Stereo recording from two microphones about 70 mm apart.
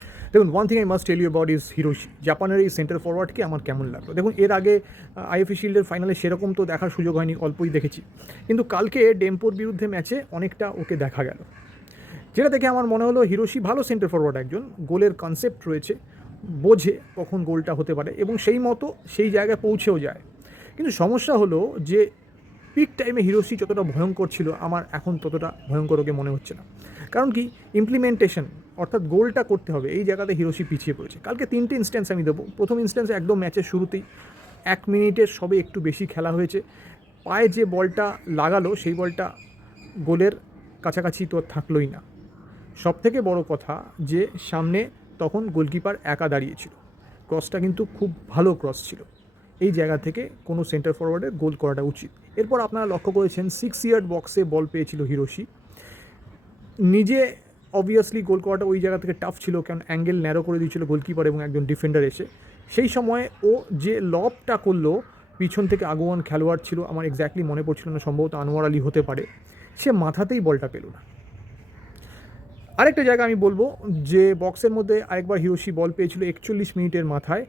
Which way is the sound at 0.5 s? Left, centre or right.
Right.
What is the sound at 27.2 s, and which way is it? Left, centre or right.
Speech, right.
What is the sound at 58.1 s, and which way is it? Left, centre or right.
Speech, right.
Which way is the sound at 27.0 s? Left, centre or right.
Right.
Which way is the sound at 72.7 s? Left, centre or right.
Centre.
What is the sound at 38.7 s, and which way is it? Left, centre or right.
Speech, right.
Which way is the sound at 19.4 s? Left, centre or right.
Right.